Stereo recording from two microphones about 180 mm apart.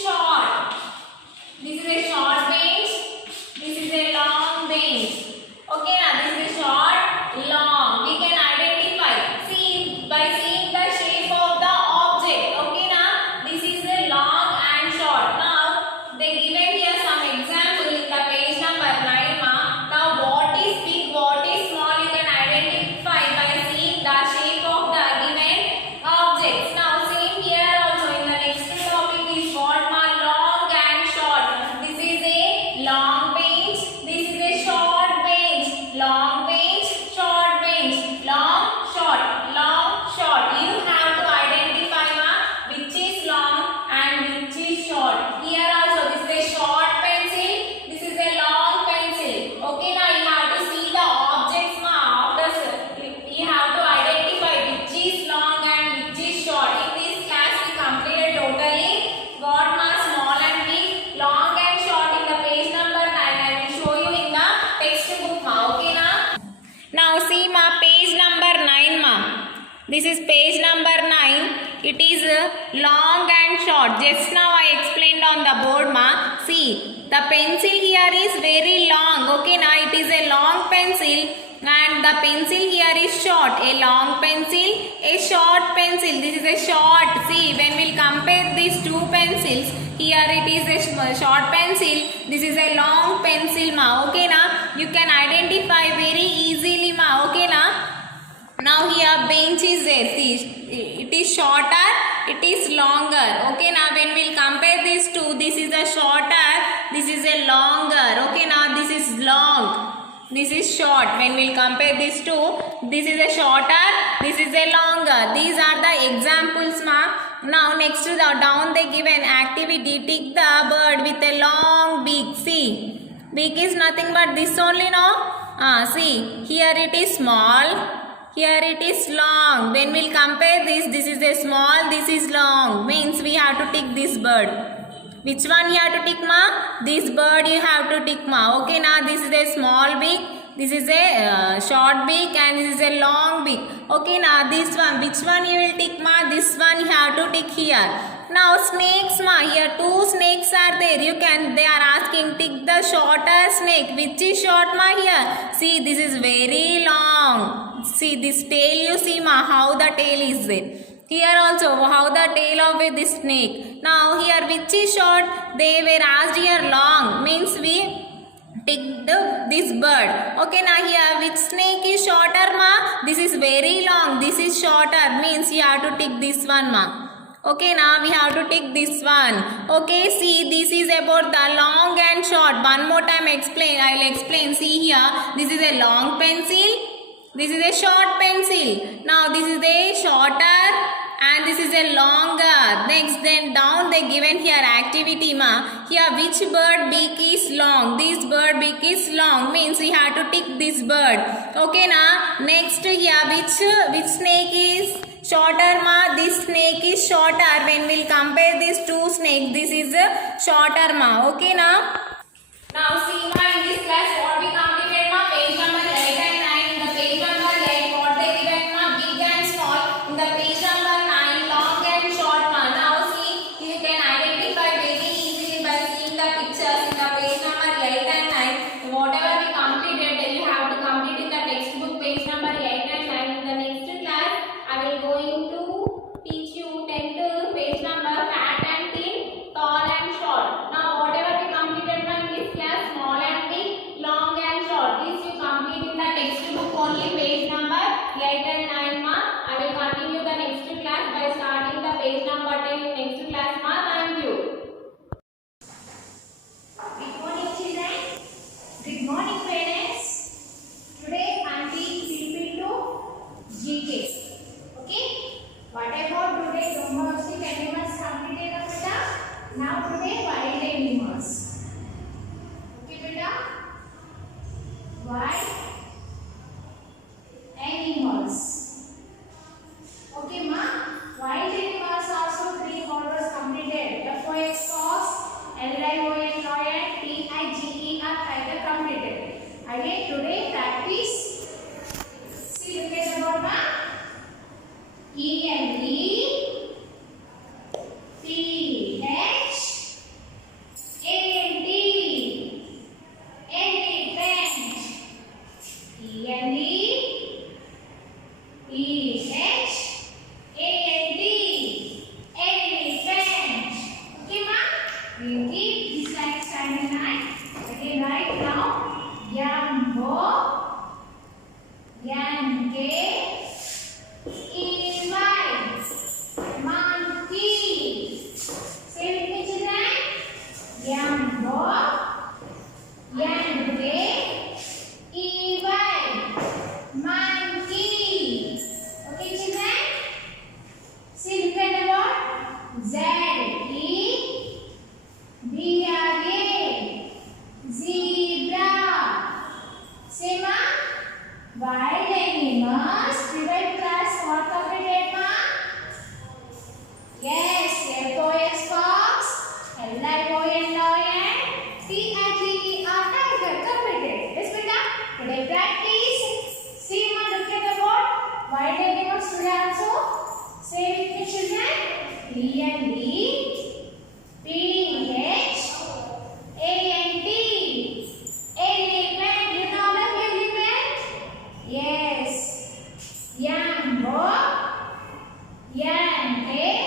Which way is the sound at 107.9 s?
75° right (ahead or behind).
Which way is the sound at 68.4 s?
55° right (ahead or behind).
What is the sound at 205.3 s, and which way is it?
A woman's voice, 75° right (ahead or behind).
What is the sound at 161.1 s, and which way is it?
A woman's voice, 90° right.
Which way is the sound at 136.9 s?
90° right.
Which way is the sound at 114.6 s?
80° right.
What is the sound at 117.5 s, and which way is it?
Speech, 75° right (ahead or behind).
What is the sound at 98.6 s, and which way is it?
A woman's voice, 65° right (ahead or behind).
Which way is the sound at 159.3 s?
90° right.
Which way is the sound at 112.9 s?
70° right (ahead or behind).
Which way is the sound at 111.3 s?
70° right (ahead or behind).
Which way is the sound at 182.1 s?
80° right.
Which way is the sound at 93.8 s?
55° right (ahead or behind).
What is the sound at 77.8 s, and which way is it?
A woman's voice, 60° right (ahead or behind).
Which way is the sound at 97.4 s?
65° right (ahead or behind).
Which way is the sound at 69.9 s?
50° right (ahead or behind).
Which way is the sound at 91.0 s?
65° right (ahead or behind).